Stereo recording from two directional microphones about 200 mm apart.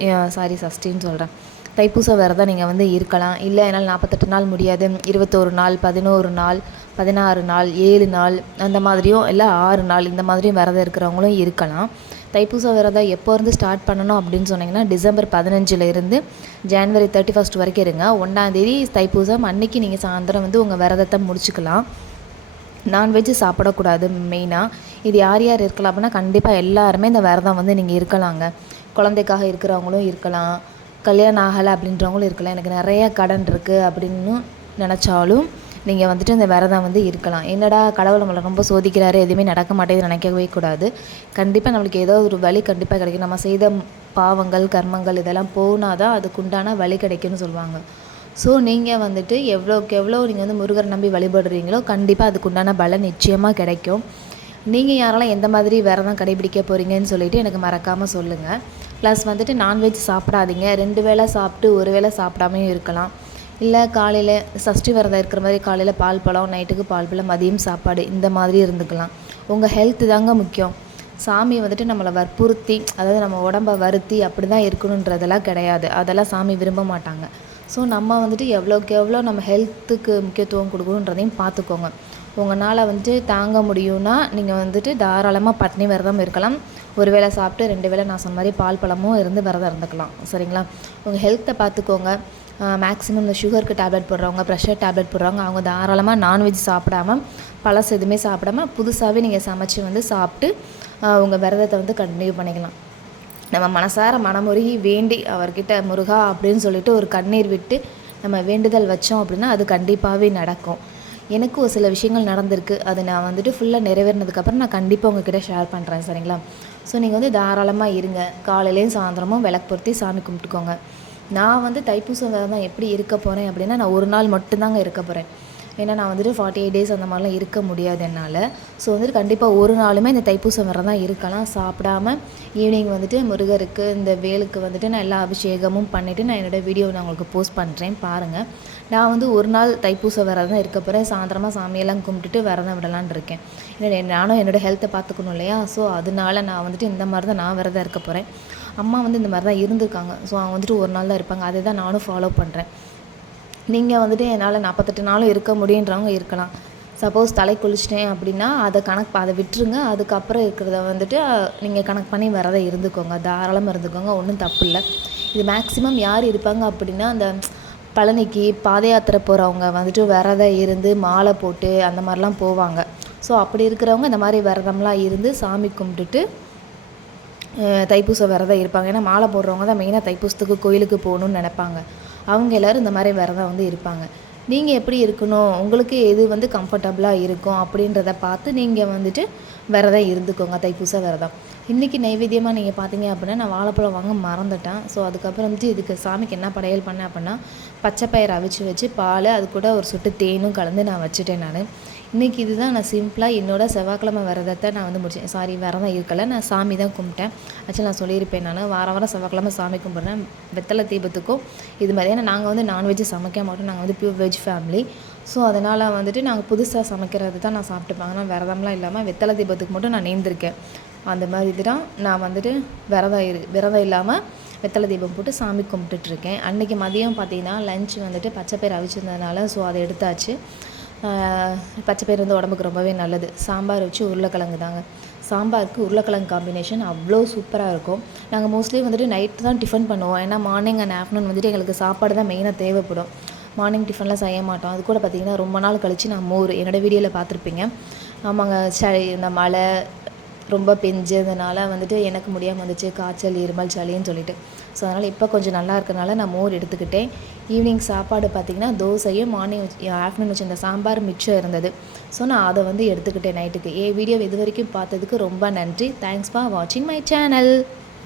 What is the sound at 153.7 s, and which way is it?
A woman's voice, 35° right (ahead or behind).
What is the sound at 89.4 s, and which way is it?
A woman's voice, 40° right (ahead or behind).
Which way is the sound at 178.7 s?
40° right (ahead or behind).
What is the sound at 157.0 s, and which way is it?
A woman's voice, 35° right (ahead or behind).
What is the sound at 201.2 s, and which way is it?
A woman's voice, 45° right (ahead or behind).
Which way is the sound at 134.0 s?
40° right (ahead or behind).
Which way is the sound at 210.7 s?
40° right (ahead or behind).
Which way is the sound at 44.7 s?
45° right (ahead or behind).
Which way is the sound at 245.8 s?
40° right (ahead or behind).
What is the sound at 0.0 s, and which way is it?
A woman's voice, 45° right (ahead or behind).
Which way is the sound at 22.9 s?
45° right (ahead or behind).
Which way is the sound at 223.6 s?
40° right (ahead or behind).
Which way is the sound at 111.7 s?
40° right (ahead or behind).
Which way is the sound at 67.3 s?
45° right (ahead or behind).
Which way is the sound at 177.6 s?
40° right (ahead or behind).